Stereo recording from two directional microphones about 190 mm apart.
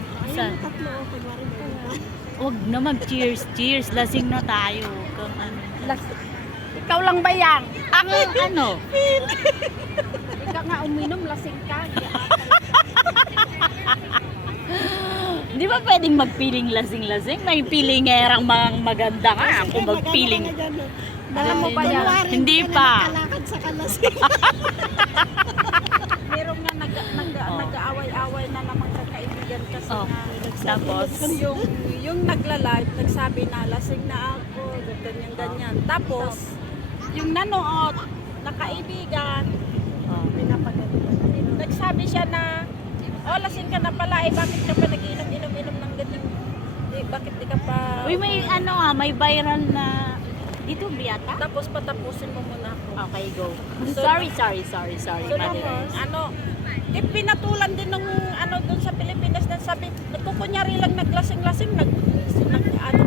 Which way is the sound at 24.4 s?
Centre (ahead or behind).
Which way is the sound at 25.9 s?
5° left (ahead or behind).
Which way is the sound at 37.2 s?
Centre (ahead or behind).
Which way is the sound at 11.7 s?
15° left (ahead or behind).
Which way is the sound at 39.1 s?
Centre (ahead or behind).